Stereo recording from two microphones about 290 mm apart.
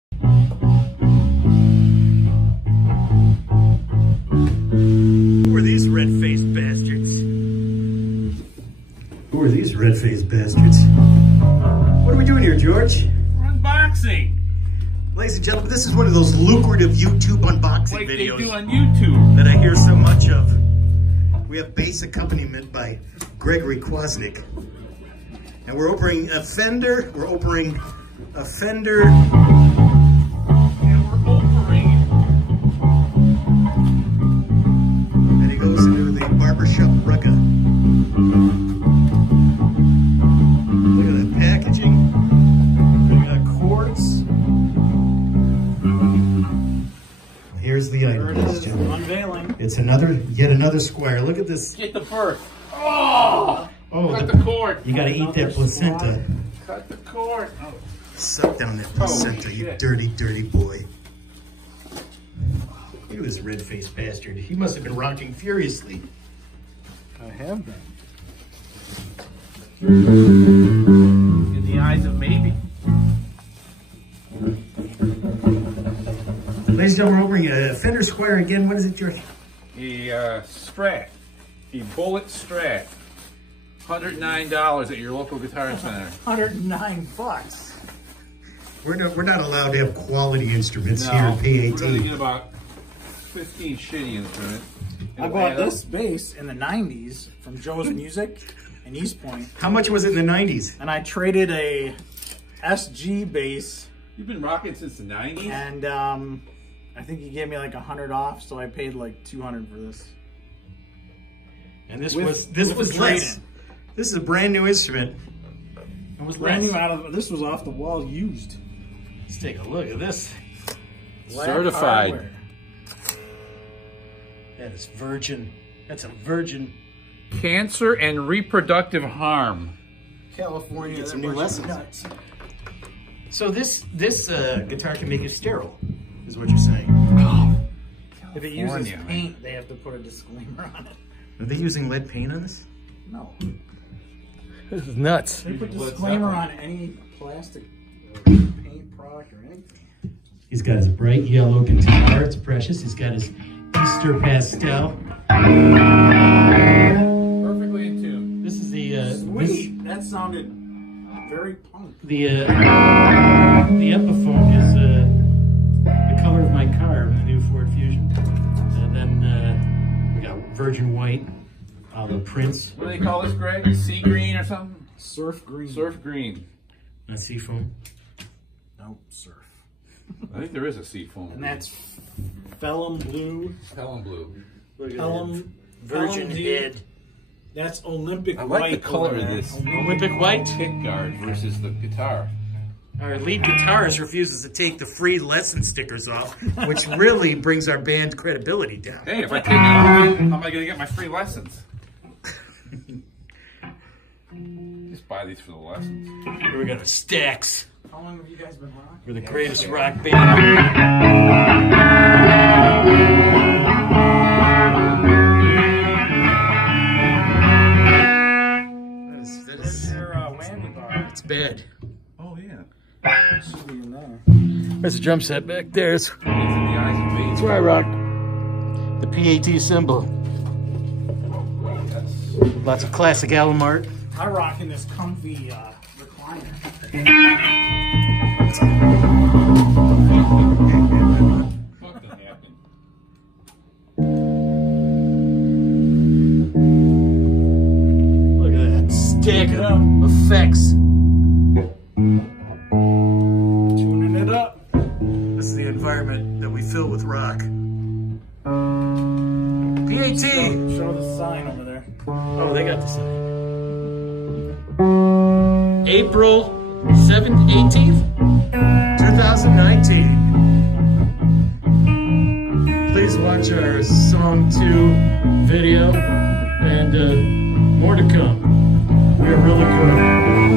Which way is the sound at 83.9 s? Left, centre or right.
Centre.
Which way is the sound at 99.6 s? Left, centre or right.
Centre.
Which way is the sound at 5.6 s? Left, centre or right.
Centre.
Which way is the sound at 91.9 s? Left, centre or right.
Centre.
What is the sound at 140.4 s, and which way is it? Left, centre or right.
Music, left.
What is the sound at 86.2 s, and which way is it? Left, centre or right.
Speech, left.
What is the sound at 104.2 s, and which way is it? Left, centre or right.
Speech, centre.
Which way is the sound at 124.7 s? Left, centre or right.
Centre.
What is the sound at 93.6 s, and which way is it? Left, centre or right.
Speech, centre.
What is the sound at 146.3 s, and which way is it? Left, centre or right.
Speech, left.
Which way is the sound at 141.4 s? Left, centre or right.
Centre.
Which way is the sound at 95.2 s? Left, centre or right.
Left.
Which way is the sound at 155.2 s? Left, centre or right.
Right.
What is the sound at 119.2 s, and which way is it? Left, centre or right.
Speech, centre.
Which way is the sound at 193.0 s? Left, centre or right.
Centre.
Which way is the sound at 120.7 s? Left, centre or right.
Centre.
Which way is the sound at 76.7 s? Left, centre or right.
Centre.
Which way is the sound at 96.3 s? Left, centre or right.
Centre.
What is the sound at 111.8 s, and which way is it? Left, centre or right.
A man's voice, centre.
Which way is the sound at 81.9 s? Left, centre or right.
Centre.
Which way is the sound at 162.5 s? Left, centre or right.
Right.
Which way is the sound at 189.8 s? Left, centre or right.
Centre.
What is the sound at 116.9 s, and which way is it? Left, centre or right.
Speech, left.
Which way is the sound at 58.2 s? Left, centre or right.
Centre.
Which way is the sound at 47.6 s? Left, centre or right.
Centre.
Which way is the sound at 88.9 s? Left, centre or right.
Centre.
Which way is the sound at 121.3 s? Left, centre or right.
Left.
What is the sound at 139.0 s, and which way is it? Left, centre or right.
Speech, left.